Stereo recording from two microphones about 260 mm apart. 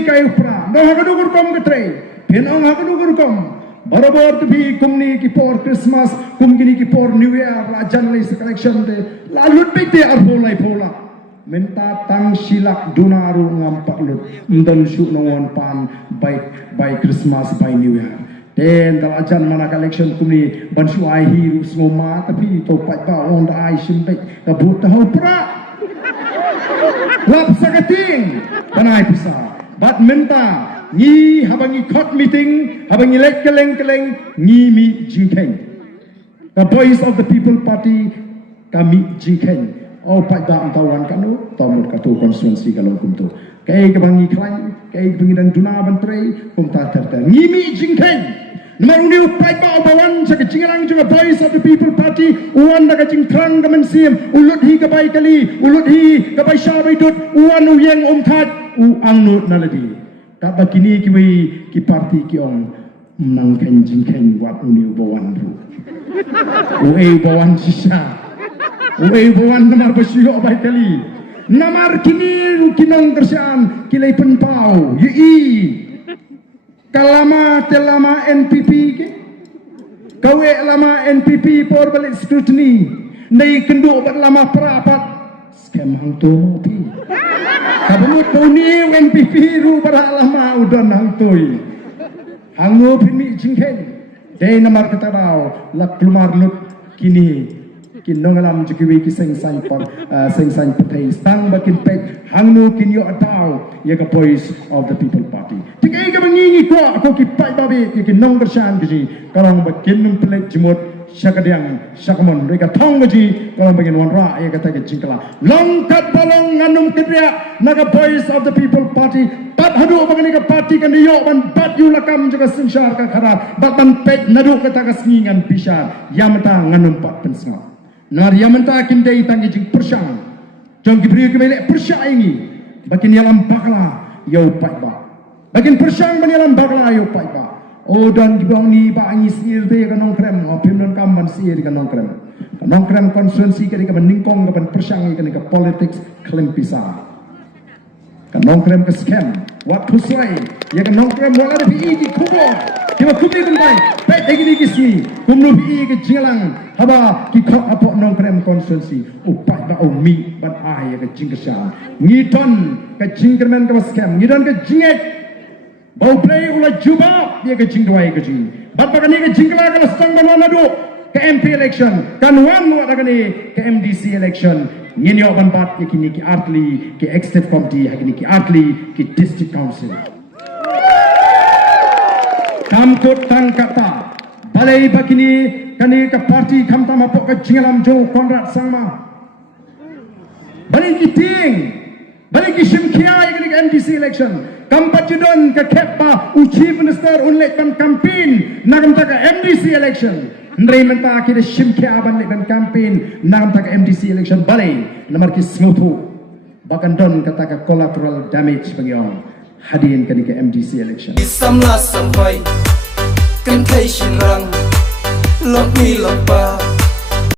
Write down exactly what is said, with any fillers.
kayu pra no hagadugur kom getrei penong hagadugur kom barabar tbi kumni ki por Christmas kumgini ki por New Year la journalist collection de la lut pite ar bolai pola menta tang silak dunaru ngam paklut ndan su nongon pan by by Christmas by New Year then dalajan mana collection kumni bansu ai hi smoma tapi to pat pa on da ai simpe ka buta ho pra lap sakating panai pisa but menta ni habangi court meeting habangi lek keleng keleng ni mi jingkeng the voice of the people party kami jingkeng oh pat da antawan kanu tomut katu constituency kalau kumtu kai kebangi klain kai bengi dan duna bantrei kumta terter ni mi jingkeng Namun dia upai bau bawan saya kecinglang juga voice of the people party uan dah kecing kerang kamen sim ulut hi kebai kali ulut hi kebai syabai dut uan uyang umtat uang nut naladi tak begini kiwi ki parti ki ong menang kenjing ken buat uniu bawan tu uai bawan sisa uai bawan namar bersyuk baik kali namar kini kinong kersian kilai penpau yui kalama telama N P P ke kawe lama N P P por balik scrutiny nei kenduk bat lama perapat scam hang tu pi kamu tu ni N P P ru bara lama udan hang tu hango pimi jingken dei namar kata dau lak kelumar lut kini kinong alam jikiwi ki seng sang por seng sang petai stang bakin pek hangno kinyo atau ya ka voice of the people party tikai ka bangingi ko ako ki pai babi ki kinong bersan gi kalong bakin num pelek jimut syakadiang syakamon reka thong gi kalong bakin wan ra ya kata ki jingkala longkat balong nganum kedria naga voice of the people party bat hadu bagani ka party kan yo ban bat yu lakam juga sensar ka kharat bat ban pek nadu kata ka singan pisar yamta nganum pat pensnga nar yamanta kindai tangi jing persyang jong gibri ke melek persyang ini bakin yalam bakla yo pai ba bakin persyang ban yalam bakla yo pai ba oh dan gibang ni ba angi sir te kanong krem opim don kamban sir kanong krem kanong krem konstituensi ke ka ningkong ka ban persyang ke ka politics klem pisa kanong krem ke scam wat khusai ya kanong krem wala de bi di kubo kiba kubi kan bai pet egini kisi kumnu bi ke jinglang haba ki khok apok nong krem konstituensi upai ba umi ban ai ke jingkasa ngiton ke jingkermen ke scam ngidon ke jinget bau play ula juba dia ke jingdwai ke jing bat bagani ke jingkala ke stang banana do ke M P election kan wan no dagani ke M D C election ngini oban bat ke kini ki artli ke executive committee hakini ki artli ki district council kamkut tang kata balai bakini kani ke parti kamta mapok ke jingalam jo Konrad Sangma balik kiting balik kisimkia kani ke M D C election kampat judon ke kepa u chief minister unlek kan campaign nagam ta ke M D C election ndrei menta ki de simkia ban lek kan campaign nagam ta ke M D C election balai namar ki smotu bakan don kata ke collateral damage bagiong hadirin kani ke M D C election samla sampai kan kai shinrang lok ni lok pa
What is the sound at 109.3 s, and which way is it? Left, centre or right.
A man's voice, left.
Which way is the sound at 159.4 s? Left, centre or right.
Left.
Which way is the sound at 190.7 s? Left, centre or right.
Left.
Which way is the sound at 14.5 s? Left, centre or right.
Left.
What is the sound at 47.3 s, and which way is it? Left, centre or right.
A man's voice, left.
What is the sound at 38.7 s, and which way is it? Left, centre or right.
A man's voice, left.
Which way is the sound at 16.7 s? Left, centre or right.
Left.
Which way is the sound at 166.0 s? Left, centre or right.
Left.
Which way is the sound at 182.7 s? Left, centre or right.
Left.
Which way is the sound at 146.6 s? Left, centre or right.
Left.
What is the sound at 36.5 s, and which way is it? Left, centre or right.
A man's voice, left.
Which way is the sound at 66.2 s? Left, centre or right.
Left.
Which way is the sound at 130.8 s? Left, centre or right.
Left.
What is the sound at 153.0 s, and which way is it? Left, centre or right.
A man's voice, left.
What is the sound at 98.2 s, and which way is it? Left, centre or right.
A man's voice, left.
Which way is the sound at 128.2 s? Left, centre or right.
Left.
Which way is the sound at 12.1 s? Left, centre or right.
Left.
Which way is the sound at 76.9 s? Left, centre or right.
Left.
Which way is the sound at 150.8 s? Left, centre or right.
Left.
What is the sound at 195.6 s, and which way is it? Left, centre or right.
A man's voice, left.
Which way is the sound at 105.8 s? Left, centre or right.
Left.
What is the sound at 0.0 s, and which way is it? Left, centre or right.
A man's voice, left.